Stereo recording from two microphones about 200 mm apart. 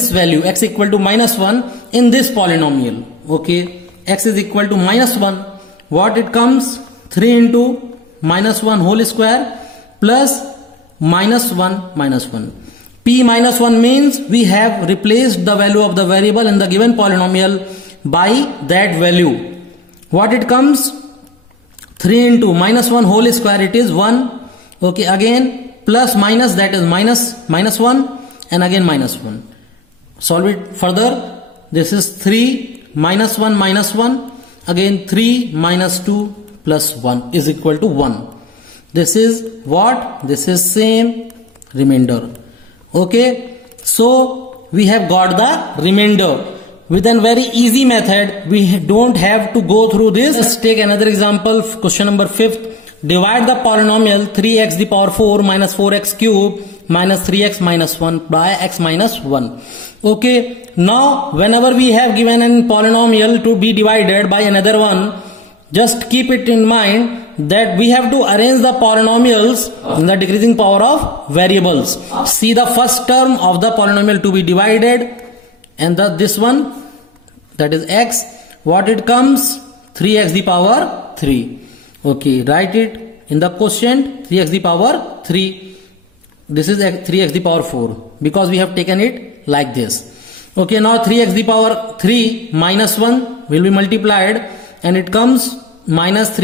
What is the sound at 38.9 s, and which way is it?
A man's voice, 45° left (ahead or behind).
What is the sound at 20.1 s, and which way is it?
A man's voice, 50° left (ahead or behind).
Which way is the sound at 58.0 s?
40° left (ahead or behind).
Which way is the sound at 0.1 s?
40° left (ahead or behind).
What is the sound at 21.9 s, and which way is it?
A man's voice, 45° left (ahead or behind).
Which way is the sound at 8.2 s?
50° left (ahead or behind).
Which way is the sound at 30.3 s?
45° left (ahead or behind).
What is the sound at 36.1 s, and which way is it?
Music, 60° left (ahead or behind).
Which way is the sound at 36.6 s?
50° left (ahead or behind).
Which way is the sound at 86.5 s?
55° left (ahead or behind).